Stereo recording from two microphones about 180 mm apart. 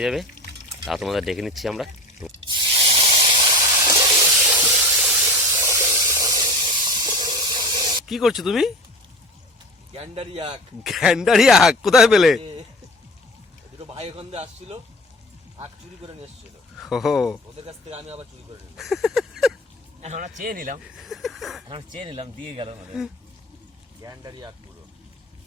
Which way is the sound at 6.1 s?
20° right (ahead or behind).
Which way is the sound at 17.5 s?
35° right (ahead or behind).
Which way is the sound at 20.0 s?
40° right (ahead or behind).